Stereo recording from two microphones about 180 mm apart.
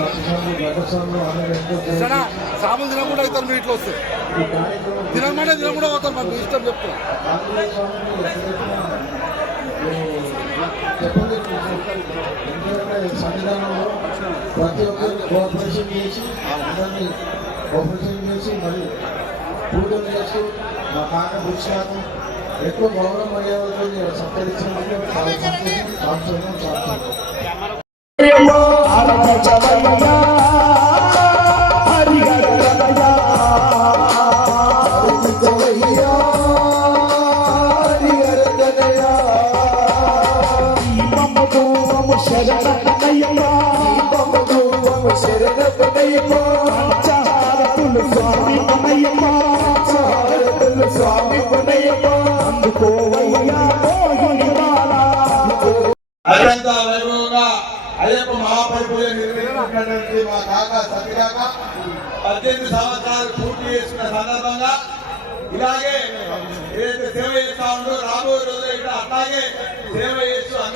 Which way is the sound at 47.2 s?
20° left (ahead or behind).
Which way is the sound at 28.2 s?
Centre (ahead or behind).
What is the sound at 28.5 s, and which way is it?
Music, 20° left (ahead or behind).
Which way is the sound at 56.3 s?
Centre (ahead or behind).